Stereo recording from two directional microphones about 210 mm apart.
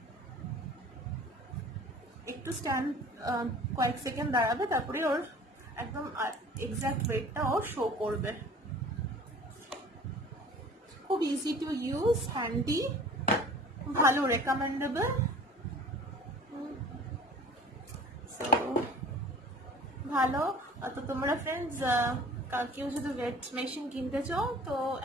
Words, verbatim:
একটু স্ট্যান্ড কয়েক সেকেন্ড দাঁড়াবে, তারপরে ওর একদম এক্সাক্ট ওয়েটটা ও শো করবে। খুব ইজি টু ইউজ, হ্যান্ডি, ভালো, রেকমেন্ডেবল। সো ভালো। তো তোমরা ফ্রেন্ডস কেউ যদি ওয়েট মেশিন কিনতে চাও তো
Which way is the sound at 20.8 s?
10° right (ahead or behind).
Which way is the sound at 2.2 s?
15° right (ahead or behind).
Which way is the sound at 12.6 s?
15° right (ahead or behind).